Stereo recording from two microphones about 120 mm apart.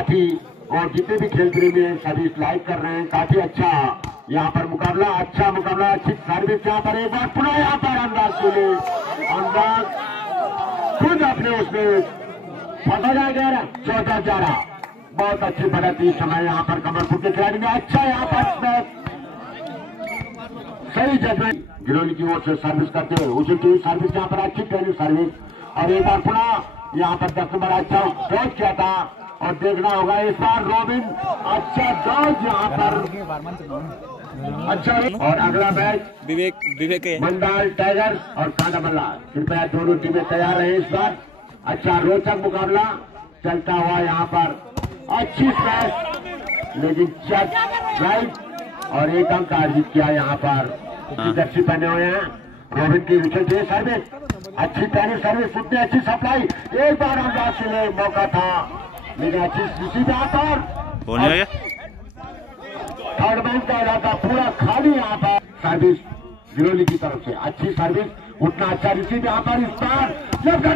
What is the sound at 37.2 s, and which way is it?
A man's voice, 40° right (ahead or behind).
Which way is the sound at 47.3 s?
50° right (ahead or behind).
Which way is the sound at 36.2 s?
90° right.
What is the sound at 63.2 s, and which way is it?
A man's voice, 40° right (ahead or behind).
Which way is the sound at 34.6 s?
45° right (ahead or behind).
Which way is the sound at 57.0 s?
35° right (ahead or behind).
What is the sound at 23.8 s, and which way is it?
A man's voice, 40° right (ahead or behind).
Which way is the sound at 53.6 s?
20° right (ahead or behind).